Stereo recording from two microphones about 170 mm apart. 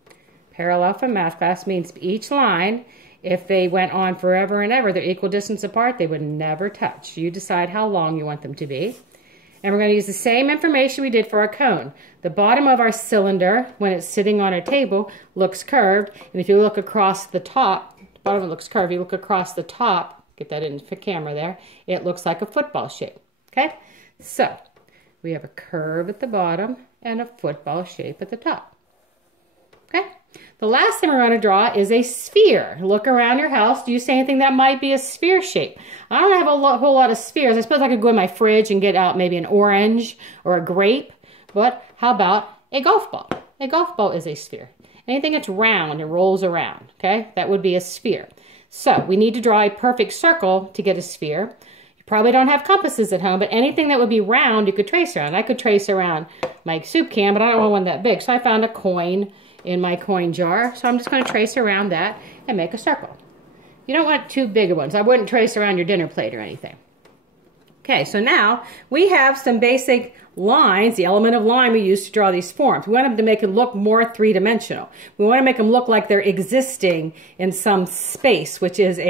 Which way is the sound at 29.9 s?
60° right (ahead or behind).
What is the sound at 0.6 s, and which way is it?
A woman's voice, 60° right (ahead or behind).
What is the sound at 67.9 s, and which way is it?
A woman's voice, 60° right (ahead or behind).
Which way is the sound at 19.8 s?
35° right (ahead or behind).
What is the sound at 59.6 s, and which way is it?
A woman's voice, 40° right (ahead or behind).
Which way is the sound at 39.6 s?
45° right (ahead or behind).